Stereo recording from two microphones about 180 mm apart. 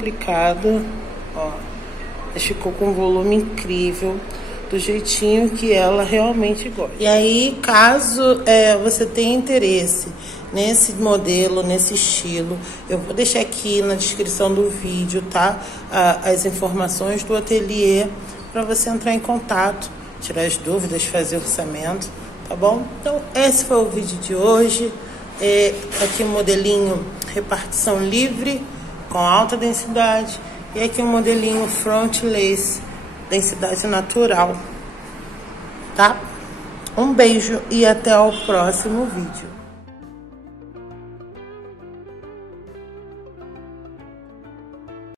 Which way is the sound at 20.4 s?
70° left (ahead or behind).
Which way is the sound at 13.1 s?
5° left (ahead or behind).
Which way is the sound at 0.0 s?
10° left (ahead or behind).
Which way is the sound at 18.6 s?
Centre (ahead or behind).